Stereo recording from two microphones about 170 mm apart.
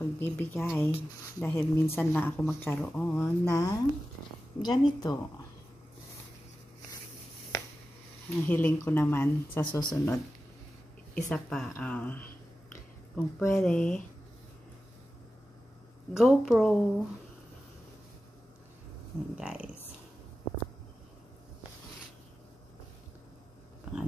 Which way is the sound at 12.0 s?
10° left (ahead or behind).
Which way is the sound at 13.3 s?
15° left (ahead or behind).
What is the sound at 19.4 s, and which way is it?
Speech, 5° right (ahead or behind).